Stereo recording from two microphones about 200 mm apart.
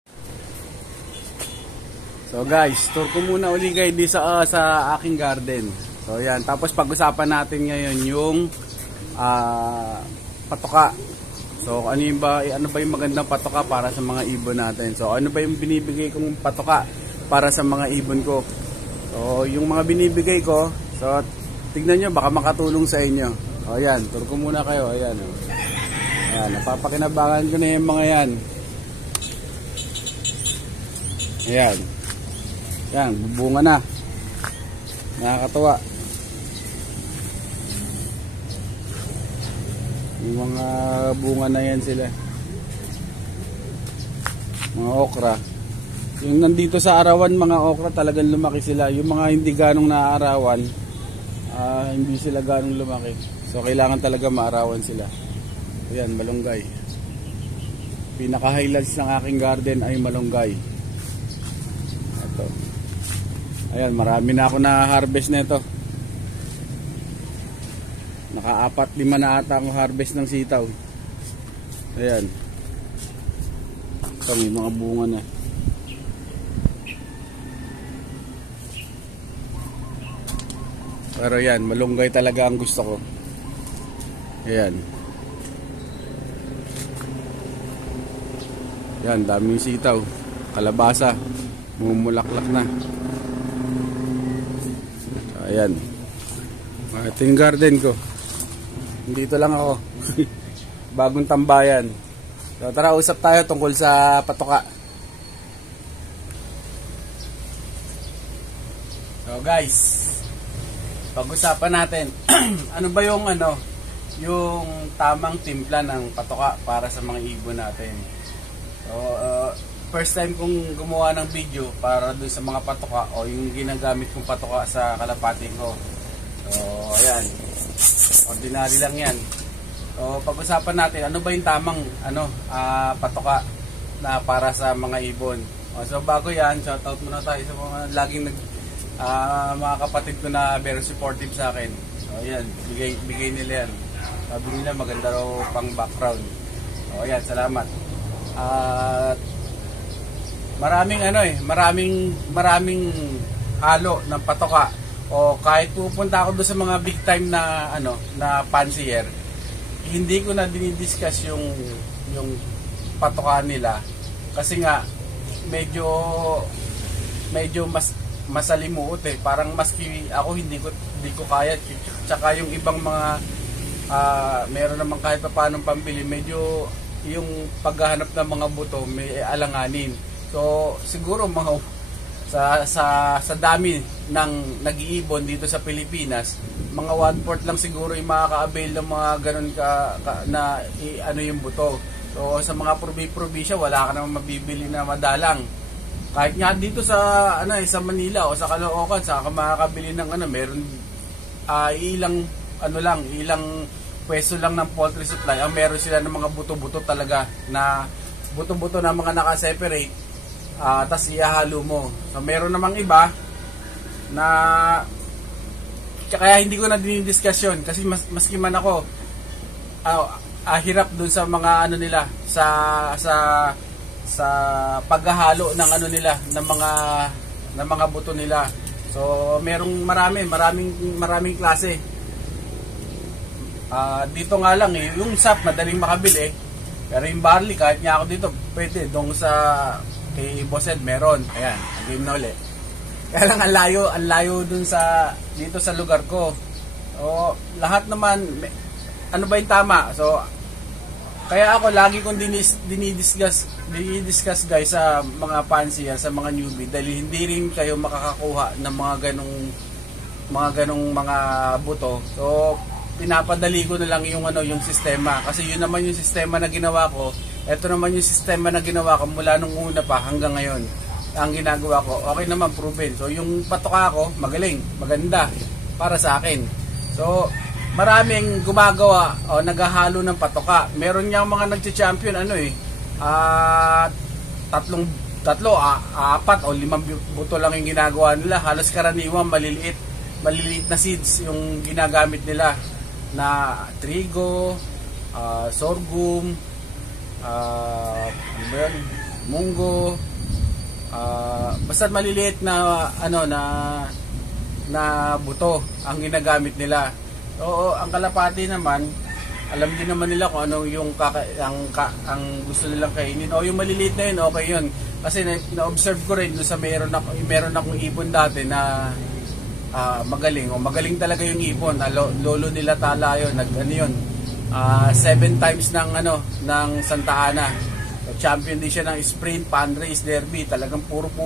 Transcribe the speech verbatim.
So guys, tour ko muna uli kayo di sa, uh, sa aking garden. So yan, tapos pag-usapan natin ngayon yung uh, patoka. So ano yung ba, ano ba yung magandang patoka para sa mga ibon natin? So ano ba yung binibigay kong patoka para sa mga ibon ko? So yung mga binibigay ko, so tignan nyo, baka makatulong sa inyo. O yan, tour ko muna kayo. Ayan, o. Ayan, napapakinabangan ko na yung mga yan. Ayan. Ayan, bubunga na. Nakakatuwa. Yung mga bunga na yan sila. Mga okra. Yung nandito sa arawan, mga okra, talagang lumaki sila. Yung mga hindi ganong naaarawan, uh, hindi sila ganong lumaki. So kailangan talaga maarawan sila. Ayan, malunggay. Pinaka-highlights ng aking garden ay malunggay. Ito. Ayan, marami na ako na-harvest na ito. Naka-apat, lima na ata akong harvest ng sitaw. Ayan. Ito, may mga bunga na. Pero yan, malunggay talaga ang gusto ko. Ayan. Yan, daming sitaw. Kalabasa. Mumulaklak na. Ayan. Ito yung garden ko. Dito lang ako. Bagong tambayan. So, tara, usap tayo tungkol sa patoka. So guys, pag-usapan natin ano ba yung ano yung tamang timpla ng patoka para sa mga ibon natin. So uh, first time kong gumawa ng video para dun sa mga patoka o yung ginagamit kong patoka sa kalapati ko. So ayan, ordinary lang yan. So pag-usapan natin ano ba yung tamang ano uh, patoka na para sa mga ibon. O, so bago yan, shoutout muna tayo sa mga laging nag uh, mga kapatid ko na very supportive sa akin. So ayan, bigay, bigay nila yan. Sabi nila maganda raw pang background. O ayan, salamat. At uh, maraming ano eh, maraming maraming halo ng patoka. O kahit pupunta ako doon sa mga big time na ano na fancier, hindi ko na dinidiscuss yung yung patoka nila kasi nga medyo medyo mas masalimuot eh. Parang maski ako hindi ko hindi ko kaya, tsaka yung ibang mga uh, meron namang kahit pa paano pambili, medyo yung paghahanap ng mga buto may alanganin. So siguro mga Sa, sa, sa dami ng nag-iibon dito sa Pilipinas, mga one-fourth lang siguro yung makaka-avail ng mga ganun ka, ka, na i, ano yung buto. So sa mga probi-probinsya, wala ka naman mabibili na madalang. Kahit nga dito sa ano sa Manila o sa Caloocan, saka ka makakabili ng ano, meron uh, ilang ano lang, ilang pwesto lang ng poultry supply. Ang meron sila ng mga buto-buto talaga na buto-buto na mga naka-separate. Uh, tas ihahalo mo. So meron namang iba na kaya hindi ko na dinidiscuss yun kasi mas, maski man ako uh, uh, hirap dun sa mga ano nila sa sa sa paghahalo ng ano nila ng mga ng mga buto nila. So merong marami maraming maraming klase. Uh, dito nga lang eh yung sap madaling makabili, pero yung barley kahit nga ako dito pwede dong sa kay Boss Ed meron. Ayan, game na ulit. Kaya lang ang layo, ang layo dun sa dito sa lugar ko. O lahat naman ano ba yung tama? So kaya ako lagi kong dinis, dinidiscuss, dinidiscuss guys sa mga fancy sa mga newbie dahil hindi rin kayo makakakuha ng mga ganong mga ganong mga buto. So pinapadali ko na lang yung ano yung sistema kasi yun naman yung sistema na ginawa ko. Ito naman yung sistema na ginawa ko mula nung una pa hanggang ngayon. Ang ginagawa ko, okay naman, proven. So yung patoka ko, magaling, maganda para sa akin. So maraming gumagawa o naghahalo ng patoka. Meron niyang mga nagche-champion ano eh, uh, tatlong, tatlo, uh, apat o limang buto lang yung ginagawa nila. Halos karaniwang maliliit, maliliit na seeds yung ginagamit nila na trigo, uh, sorghum, uh, ano ba yun? Munggo, uh, basta maliliit na ano na na buto ang ginagamit nila. So ang kalapati naman, alam din naman nila kung ano yung kaka, ang, ka, ang gusto nilang kainin. O yung maliliit na yun, okay yun. Kasi na-observe ko rin doon sa meron ako, meron akong ibon dati na uh, magaling. O magaling talaga yung ibon. Lolo nila Tala yun, nag ano yun. Uh, seven times ng ano ng Santa Ana. So, champion din siya ng sprint, pan race, derby. Talagang puro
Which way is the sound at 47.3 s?
25° right (ahead or behind).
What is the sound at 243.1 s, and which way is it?
Speech, 15° left (ahead or behind).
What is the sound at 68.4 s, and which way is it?
Speech, 45° right (ahead or behind).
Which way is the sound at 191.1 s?
10° left (ahead or behind).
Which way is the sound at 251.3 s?
Centre (ahead or behind).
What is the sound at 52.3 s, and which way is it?
A man's voice, 30° right (ahead or behind).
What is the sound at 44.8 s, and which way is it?
Speech, 30° right (ahead or behind).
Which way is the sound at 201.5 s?
5° left (ahead or behind).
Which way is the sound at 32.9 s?
25° right (ahead or behind).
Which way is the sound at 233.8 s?
Centre (ahead or behind).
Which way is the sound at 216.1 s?
5° left (ahead or behind).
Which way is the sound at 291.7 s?
5° left (ahead or behind).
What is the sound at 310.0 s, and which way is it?
Speech, 5° left (ahead or behind).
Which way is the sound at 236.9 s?
Centre (ahead or behind).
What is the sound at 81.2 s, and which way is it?
Speech, 55° right (ahead or behind).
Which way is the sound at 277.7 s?
5° left (ahead or behind).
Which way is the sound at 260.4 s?
5° left (ahead or behind).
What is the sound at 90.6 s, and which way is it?
Speech, 35° right (ahead or behind).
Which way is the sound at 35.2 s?
35° right (ahead or behind).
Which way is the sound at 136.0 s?
5° left (ahead or behind).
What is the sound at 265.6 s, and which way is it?
A man's voice, centre (ahead or behind).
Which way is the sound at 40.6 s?
20° right (ahead or behind).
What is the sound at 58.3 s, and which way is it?
A man's voice, 40° right (ahead or behind).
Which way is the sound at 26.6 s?
20° right (ahead or behind).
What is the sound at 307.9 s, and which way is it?
A man's voice, centre (ahead or behind).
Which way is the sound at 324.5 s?
5° left (ahead or behind).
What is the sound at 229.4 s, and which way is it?
Speech, 10° left (ahead or behind).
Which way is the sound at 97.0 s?
60° right (ahead or behind).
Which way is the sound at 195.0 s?
10° left (ahead or behind).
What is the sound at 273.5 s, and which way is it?
A man's voice, centre (ahead or behind).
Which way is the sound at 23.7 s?
20° right (ahead or behind).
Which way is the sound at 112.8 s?
10° left (ahead or behind).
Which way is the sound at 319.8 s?
5° left (ahead or behind).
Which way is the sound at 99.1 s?
20° right (ahead or behind).